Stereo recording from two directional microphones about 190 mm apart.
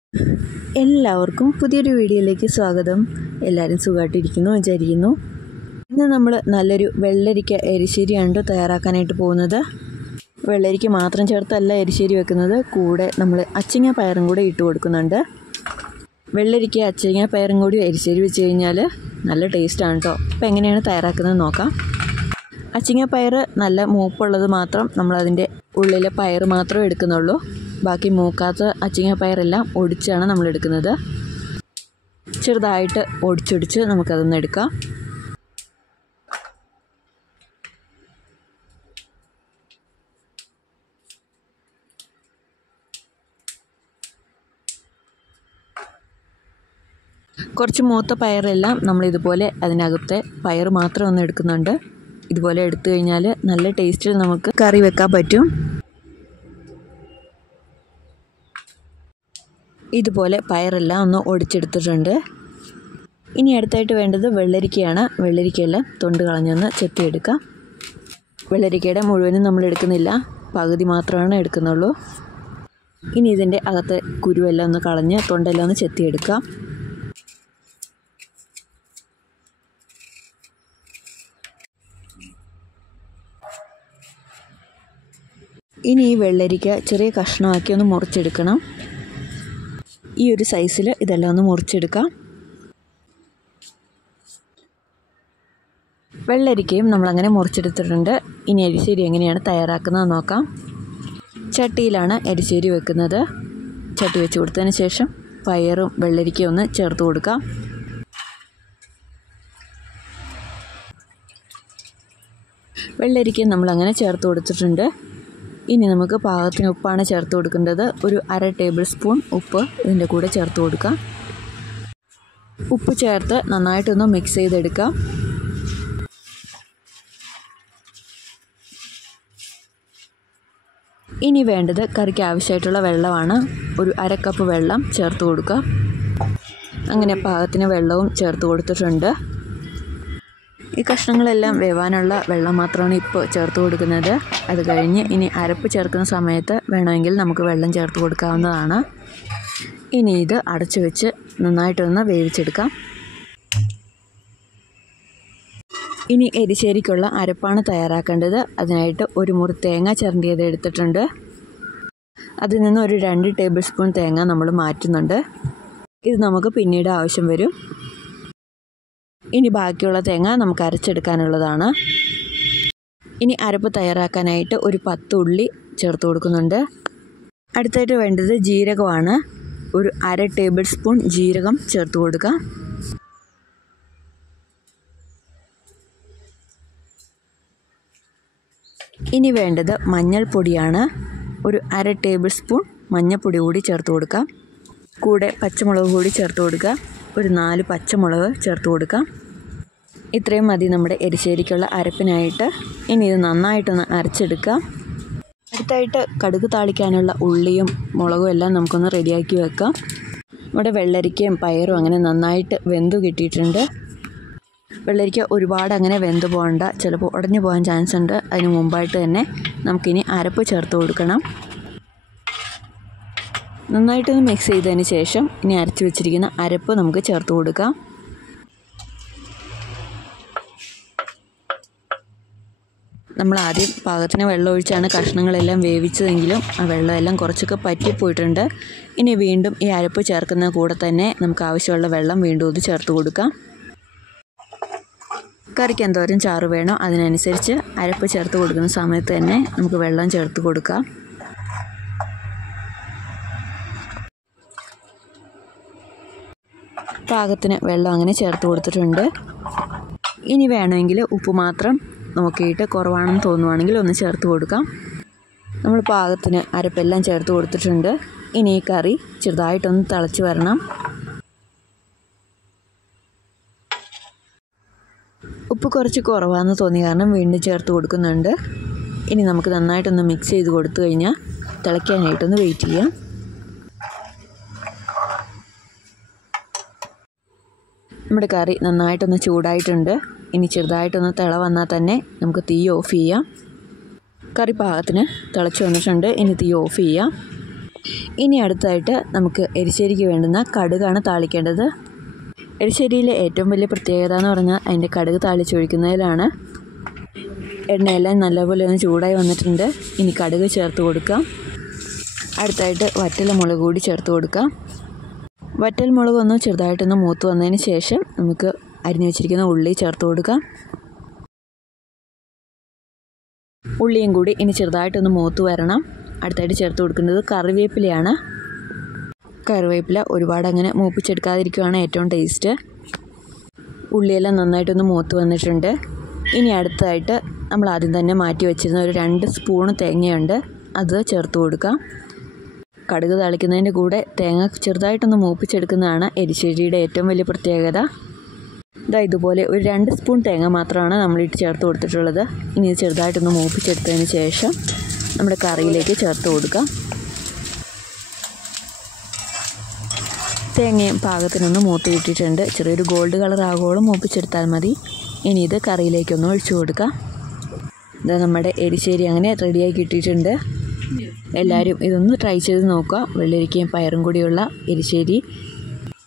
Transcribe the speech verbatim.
എല്ലാവർക്കും പുതിയൊരു വീഡിയോയിലേക്ക് സ്വാഗതം. എല്ലാവരും സുഖമായിട്ടിരിക്കുന്നു വിചാരിക്കുന്നു. ഇന്ന് നമ്മൾ നല്ലൊരു വെള്ളരിക്ക എരിശ്ശേരിയാണ് തയ്യാറാക്കാനായിട്ട് പോകുന്നത്. വെള്ളരിക്ക മാത്രം ചേർത്തല്ല എരിശ്ശേരി വെക്കുന്നത്, കൂടെ നമ്മൾ അച്ചിങ്ങ പയറും കൂടെ ഇട്ട് കൊടുക്കുന്നുണ്ട്. വെള്ളരിക്ക അച്ചിങ്ങ പയറും കൂടി എരിശ്ശേരി വെച്ച് കഴിഞ്ഞാൽ നല്ല ടേസ്റ്റാണ് കേട്ടോ. അപ്പോൾ എങ്ങനെയാണ് തയ്യാറാക്കുന്നത് നോക്കാം. അച്ചിങ്ങ പയർ നല്ല മൂപ്പുള്ളത് മാത്രം നമ്മളതിൻ്റെ ഉള്ളിലെ പയർ മാത്രമേ എടുക്കുന്നുള്ളൂ. ബാക്കി മൂക്കാത്ത അച്ചിങ്ങ പയറെല്ലാം ഒടിച്ചാണ് നമ്മൾ എടുക്കുന്നത്. ചെറുതായിട്ട് ഒടിച്ചൊടിച്ച് നമുക്കതൊന്ന് എടുക്കാം. കുറച്ച് മൂത്ത പയറെല്ലാം നമ്മളിതുപോലെ അതിനകത്തെ പയർ മാത്രം ഒന്ന് എടുക്കുന്നുണ്ട്. ഇതുപോലെ എടുത്തു കഴിഞ്ഞാൽ നല്ല ടേസ്റ്റിൽ നമുക്ക് കറി വെക്കാൻ പറ്റും. ഇതുപോലെ പയറെല്ലാം ഒന്ന് ഒടിച്ചെടുത്തിട്ടുണ്ട്. ഇനി അടുത്തായിട്ട് വേണ്ടത് വെള്ളരിക്കയാണ്. വെള്ളരിക്കയെല്ലാം തൊണ്ട് കളഞ്ഞൊന്ന് ചെത്തിയെടുക്കാം. വെള്ളരിക്കയുടെ മുഴുവനും നമ്മൾ എടുക്കുന്നില്ല, പകുതി മാത്രമാണ് എടുക്കുന്നുള്ളൂ. ഇനി ഇതിൻ്റെ അകത്തെ കുരുവെല്ലാം ഒന്ന് കളഞ്ഞ് തൊണ്ടെല്ലാം ഒന്ന് ചെത്തിയെടുക്കാം. ഇനി ഈ വെള്ളരിക്ക ചെറിയ കഷ്ണമാക്കി ഒന്ന് മുറിച്ചെടുക്കണം. ഈ ഒരു സൈസിൽ ഇതെല്ലാം ഒന്ന് മുറിച്ചെടുക്കാം. വെള്ളരിക്കയും നമ്മളങ്ങനെ മുറിച്ചെടുത്തിട്ടുണ്ട്. ഇനി എരിശ്ശേരി എങ്ങനെയാണ് തയ്യാറാക്കുന്നത് നോക്കാം. ചട്ടിയിലാണ് എരിശ്ശേരി വെക്കുന്നത്. ചട്ടി വെച്ച് കൊടുത്തതിന് ശേഷം പയറും വെള്ളരിക്കയും ഒന്ന് ചേർത്ത് കൊടുക്കാം. വെള്ളരിക്ക നമ്മളങ്ങനെ ചേർത്ത് കൊടുത്തിട്ടുണ്ട്. ഇനി നമുക്ക് പാകത്തിന് ഉപ്പാണ് ചേർത്ത് കൊടുക്കേണ്ടത്. ഒരു അര ടേബിൾ സ്പൂൺ ഉപ്പ് ഇതിൻ്റെ കൂടെ ചേർത്ത് കൊടുക്കാം. ഉപ്പ് ചേർത്ത് നന്നായിട്ടൊന്ന് മിക്സ് ചെയ്തെടുക്കാം. ഇനി വേണ്ടത് കറിക്ക് ആവശ്യമായിട്ടുള്ള വെള്ളമാണ്. ഒരു അര കപ്പ് വെള്ളം ചേർത്ത് കൊടുക്കാം. അങ്ങനെ പാകത്തിന് വെള്ളവും ചേർത്ത് കൊടുത്തിട്ടുണ്ട്. ഈ കഷ്ണങ്ങളെല്ലാം വേവാനുള്ള വെള്ളം മാത്രമാണ് ഇപ്പോൾ ചേർത്ത് കൊടുക്കുന്നത്. അത് കഴിഞ്ഞ് ഇനി അരപ്പ് ചേർക്കുന്ന സമയത്ത് വേണമെങ്കിൽ നമുക്ക് വെള്ളം ചേർത്ത് കൊടുക്കാവുന്നതാണ്. ഇനി ഇത് അടച്ചു വെച്ച് നന്നായിട്ടൊന്ന് വേവിച്ചെടുക്കാം. ഇനി എരിശ്ശേരിക്കുള്ള അരപ്പാണ് തയ്യാറാക്കേണ്ടത്. അതിനായിട്ട് ഒരു മുറി തേങ്ങ ചിരണ്ടിയത് എടുത്തിട്ടുണ്ട്. അതിൽ നിന്ന് ഒരു രണ്ട് ടേബിൾ സ്പൂൺ തേങ്ങ നമ്മൾ മാറ്റുന്നുണ്ട്. ഇത് നമുക്ക് പിന്നീട് ആവശ്യം വരും. ഇനി ബാക്കിയുള്ള തേങ്ങ നമുക്ക് അരച്ചെടുക്കാനുള്ളതാണ്. ഇനി അരപ്പ് തയ്യാറാക്കാനായിട്ട് ഒരു പത്ത് ഉള്ളി ചേർത്ത് കൊടുക്കുന്നുണ്ട്. അടുത്തായിട്ട് വേണ്ടത് ജീരകമാണ്. ഒരു അര ടേബിൾ സ്പൂൺ ജീരകം ചേർത്ത് കൊടുക്കാം. ഇനി വേണ്ടത് മഞ്ഞൾപ്പൊടിയാണ്. ഒരു അര ടേബിൾ സ്പൂൺ മഞ്ഞൾപ്പൊടി കൂടി ചേർത്ത് കൊടുക്കാം. കൂടെ പച്ചമുളക് കൂടി ചേർത്ത് കൊടുക്കുക. ഒരു നാല് പച്ചമുളക് ചേർത്ത് കൊടുക്കാം. ഇത്രയും മതി നമ്മുടെ എരിശ്ശേരിക്കുള്ള അരപ്പിനായിട്ട്. ഇനി ഇത് നന്നായിട്ടൊന്ന് അരച്ചെടുക്കാം. അടുത്തായിട്ട് കടുക് താളിക്കാനുള്ള ഉള്ളിയും മുളകും എല്ലാം നമുക്കൊന്ന് റെഡിയാക്കി വെക്കാം. ഇവിടെ വെള്ളരിക്കയും പയറും അങ്ങനെ നന്നായിട്ട് വെന്തു കിട്ടിയിട്ടുണ്ട്. വെള്ളരിക്ക ഒരുപാട് അങ്ങനെ വെന്ത് പോകണ്ട, ചിലപ്പോൾ ഉടഞ്ഞു പോകാൻ ചാൻസ് ഉണ്ട്. അതിന് മുമ്പായിട്ട് തന്നെ നമുക്കിനി അരപ്പ് ചേർത്ത് കൊടുക്കണം. നന്നായിട്ടൊന്ന് മിക്സ് ചെയ്തതിന് ശേഷം ഇനി അരച്ച് വെച്ചിരിക്കുന്ന അരപ്പ് നമുക്ക് ചേർത്ത് കൊടുക്കാം. നമ്മൾ ആദ്യം പാകത്തിന് വെള്ളം ഒഴിച്ചാണ് കഷ്ണങ്ങളെല്ലാം വേവിച്ചതെങ്കിലും ആ വെള്ളമെല്ലാം കുറച്ചൊക്കെ പറ്റിപ്പോയിട്ടുണ്ട്. ഇനി വീണ്ടും ഈ അരപ്പ് ചേർക്കുന്ന കൂടെ തന്നെ നമുക്ക് ആവശ്യമുള്ള വെള്ളം വീണ്ടും ഇത് ചേർത്ത് കൊടുക്കാം. കറിക്ക് എന്തോരം ചാറ് വേണോ അതിനനുസരിച്ച് അരപ്പ് ചേർത്ത് കൊടുക്കുന്ന സമയത്ത് തന്നെ നമുക്ക് വെള്ളം ചേർത്ത് കൊടുക്കാം. പാകത്തിന് വെള്ളം അങ്ങനെ ചേർത്ത് കൊടുത്തിട്ടുണ്ട്. ഇനി വേണമെങ്കിൽ ഉപ്പ് മാത്രം നോക്കിയിട്ട് കുറവാണെന്ന് തോന്നുവാണെങ്കിൽ ഒന്ന് ചേർത്ത് കൊടുക്കാം. നമ്മൾ പാകത്തിന് അരപ്പെല്ലാം ചേർത്ത് കൊടുത്തിട്ടുണ്ട്. ഇനി ഈ കറി ചെറുതായിട്ടൊന്ന് തിളച്ച് വരണം. ഉപ്പ് കുറച്ച് കുറവാണെന്ന് തോന്നിയ കാരണം വീണ്ടും ചേർത്ത് കൊടുക്കുന്നുണ്ട്. ഇനി നമുക്ക് നന്നായിട്ടൊന്ന് മിക്സ് ചെയ്ത് കൊടുത്തു കഴിഞ്ഞാൽ തിളയ്ക്കാനായിട്ടൊന്ന് വെയിറ്റ് ചെയ്യാം. നമ്മുടെ കറി നന്നായിട്ടൊന്ന് ചൂടായിട്ടുണ്ട്. ഇനി ചെറുതായിട്ടൊന്ന് തിള വന്നാൽ തന്നെ നമുക്ക് തീ ഓഫ് ചെയ്യാം. കറി പാകത്തിന് തിളച്ച് വന്നിട്ടുണ്ട്. ഇനി തീ ഓഫ് ചെയ്യാം. ഇനി അടുത്തായിട്ട് നമുക്ക് എരിശ്ശേരിക്ക് വേണ്ടുന്ന കടുകാണ് താളിക്കേണ്ടത്. എരിശ്ശേരിയിലെ ഏറ്റവും വലിയ പ്രത്യേകത എന്ന് പറഞ്ഞാൽ അതിൻ്റെ കടുക് താളിച്ചൊഴിക്കുന്നതിലാണ്. എണ്ണയെല്ലാം നല്ലപോലെ ഒന്ന് ചൂടായി വന്നിട്ടുണ്ട്. ഇനി കടുക് ചേർത്ത് കൊടുക്കാം. അടുത്തായിട്ട് വറ്റൽ മുളക് കൂടി ചേർത്ത് കൊടുക്കാം. വറ്റൽ മുളകൊന്ന് ചെറുതായിട്ടൊന്ന് മൂത്ത് വന്നതിന് ശേഷം നമുക്ക് അരിഞ്ഞു വെച്ചിരിക്കുന്ന ഉള്ളി ചേർത്ത് കൊടുക്കാം. ഉള്ളിയും കൂടി ഇനി ചെറുതായിട്ടൊന്ന് മൂത്ത് വരണം. അടുത്തായിട്ട് ചേർത്ത് കൊടുക്കുന്നത് കറിവേപ്പിലയാണ്. കറിവേപ്പില ഒരുപാട് അങ്ങനെ മൂപ്പിച്ചെടുക്കാതിരിക്കുകയാണ് ഏറ്റവും ടേസ്റ്റ്. ഉള്ളിയെല്ലാം നന്നായിട്ടൊന്ന് മൂത്ത് വന്നിട്ടുണ്ട്. ഇനി അടുത്തായിട്ട് നമ്മൾ ആദ്യം തന്നെ മാറ്റി വെച്ചിരുന്ന ഒരു രണ്ട് സ്പൂണ് തേങ്ങയുണ്ട്, അത് ചേർത്ത് കൊടുക്കാം. കടുക് താളിക്കുന്നതിൻ്റെ കൂടെ തേങ്ങ ചെറുതായിട്ടൊന്ന് മൂപ്പിച്ചെടുക്കുന്നതാണ് എരിശ്ശേരിയുടെ ഏറ്റവും വലിയ പ്രത്യേകത. ഇതാ ഇതുപോലെ ഒരു രണ്ട് സ്പൂൺ തേങ്ങ മാത്രമാണ് നമ്മളിട്ട് ചേർത്ത് കൊടുത്തിട്ടുള്ളത്. ഇനി ഇത് ചെറുതായിട്ടൊന്ന് മൂപ്പിച്ചെടുത്തതിന് ശേഷം നമ്മുടെ കറിയിലേക്ക് ചേർത്ത് കൊടുക്കാം. തേങ്ങയും പാകത്തിനൊന്ന് മൂത്ത് കിട്ടിയിട്ടുണ്ട്. ചെറിയൊരു ഗോൾഡ് കളർ ആകുവോളം മൂപ്പിച്ചെടുത്താൽ മതി. ഇനി ഇത് കറിയിലേക്കൊന്ന് ഒഴിച്ചു കൊടുക്കാം. ഇതാ നമ്മുടെ എരിശ്ശേരി അങ്ങനെ റെഡിയായി കിട്ടിയിട്ടുണ്ട്. എല്ലാവരും ഇതൊന്ന് ട്രൈ ചെയ്ത് നോക്കുക. വെള്ളരിക്കയും പയറും കൂടിയുള്ള എരിശ്ശേരി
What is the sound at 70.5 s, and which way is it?
Speech, 25° left (ahead or behind).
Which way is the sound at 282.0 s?
30° left (ahead or behind).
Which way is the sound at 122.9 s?
30° left (ahead or behind).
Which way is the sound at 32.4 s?
25° left (ahead or behind).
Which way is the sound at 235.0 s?
30° left (ahead or behind).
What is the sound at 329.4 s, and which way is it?
A woman's voice, 30° left (ahead or behind).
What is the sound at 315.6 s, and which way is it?
Speech, 30° left (ahead or behind).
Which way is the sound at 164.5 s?
20° left (ahead or behind).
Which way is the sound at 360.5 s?
30° left (ahead or behind).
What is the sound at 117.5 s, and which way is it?
A woman's voice, 25° left (ahead or behind).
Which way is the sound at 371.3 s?
30° left (ahead or behind).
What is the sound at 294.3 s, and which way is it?
A woman's voice, 30° left (ahead or behind).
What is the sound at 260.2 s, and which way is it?
Speech, 25° left (ahead or behind).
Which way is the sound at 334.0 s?
30° left (ahead or behind).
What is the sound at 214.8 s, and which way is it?
Speech, 25° left (ahead or behind).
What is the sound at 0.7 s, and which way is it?
Speech, 25° left (ahead or behind).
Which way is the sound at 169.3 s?
25° left (ahead or behind).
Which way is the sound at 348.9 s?
30° left (ahead or behind).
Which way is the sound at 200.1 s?
30° left (ahead or behind).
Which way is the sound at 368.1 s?
25° left (ahead or behind).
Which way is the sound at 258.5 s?
20° left (ahead or behind).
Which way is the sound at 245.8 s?
30° left (ahead or behind).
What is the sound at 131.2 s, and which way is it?
A woman's voice, 25° left (ahead or behind).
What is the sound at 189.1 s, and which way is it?
Speech, 25° left (ahead or behind).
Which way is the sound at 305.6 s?
20° left (ahead or behind).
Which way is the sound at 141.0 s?
25° left (ahead or behind).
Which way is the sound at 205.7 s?
30° left (ahead or behind).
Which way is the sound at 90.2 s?
25° left (ahead or behind).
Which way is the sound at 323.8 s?
30° left (ahead or behind).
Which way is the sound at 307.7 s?
25° left (ahead or behind).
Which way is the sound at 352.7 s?
25° left (ahead or behind).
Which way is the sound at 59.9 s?
25° left (ahead or behind).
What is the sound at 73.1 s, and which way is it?
Speech, 25° left (ahead or behind).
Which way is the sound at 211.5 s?
25° left (ahead or behind).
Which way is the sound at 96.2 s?
25° left (ahead or behind).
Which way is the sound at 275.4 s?
25° left (ahead or behind).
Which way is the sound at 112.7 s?
30° left (ahead or behind).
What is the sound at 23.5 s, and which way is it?
Speech, 20° left (ahead or behind).